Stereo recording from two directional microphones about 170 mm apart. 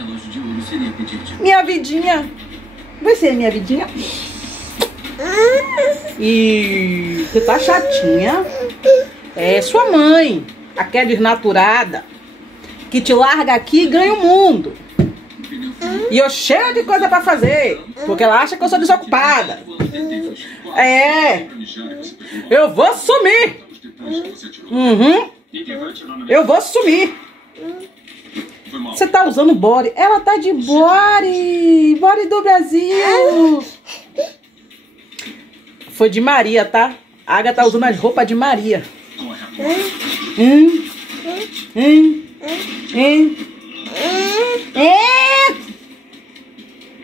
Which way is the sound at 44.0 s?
15° right (ahead or behind).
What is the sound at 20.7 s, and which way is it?
Speech, centre (ahead or behind).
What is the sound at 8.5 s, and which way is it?
Baby cry, 15° right (ahead or behind).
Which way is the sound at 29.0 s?
10° left (ahead or behind).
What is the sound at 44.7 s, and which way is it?
Cat, centre (ahead or behind).